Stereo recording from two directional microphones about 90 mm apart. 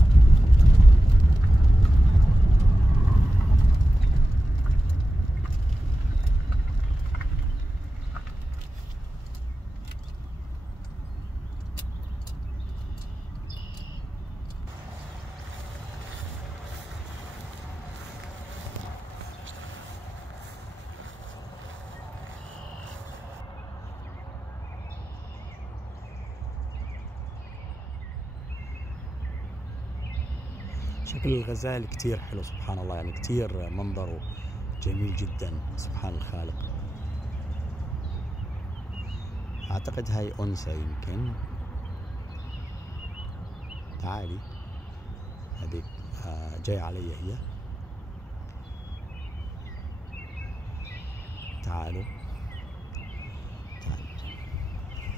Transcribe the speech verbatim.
شكل الغزال كتير حلو سبحان الله، يعني كتير منظره جميل جدا سبحان الخالق. اعتقد هاي انثى يمكن. تعالي هذيك آه جاي علي هي. تعالوا تعالوا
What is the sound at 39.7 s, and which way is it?
Speech, 40° left (ahead or behind).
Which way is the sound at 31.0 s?
35° left (ahead or behind).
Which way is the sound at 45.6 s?
35° left (ahead or behind).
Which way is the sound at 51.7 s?
35° left (ahead or behind).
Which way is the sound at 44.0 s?
40° left (ahead or behind).